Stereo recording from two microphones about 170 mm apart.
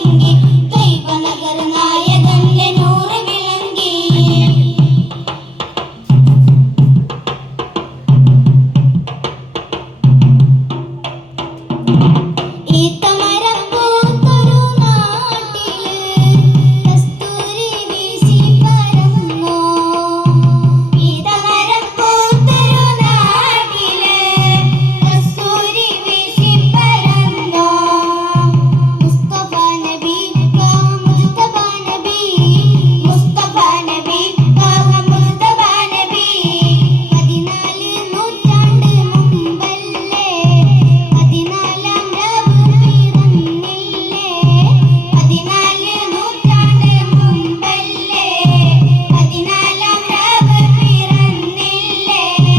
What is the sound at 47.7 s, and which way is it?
Music, 50° right (ahead or behind).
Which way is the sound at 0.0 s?
35° right (ahead or behind).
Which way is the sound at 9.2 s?
40° right (ahead or behind).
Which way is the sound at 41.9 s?
50° right (ahead or behind).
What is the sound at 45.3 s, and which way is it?
Music, 50° right (ahead or behind).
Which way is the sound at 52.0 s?
50° right (ahead or behind).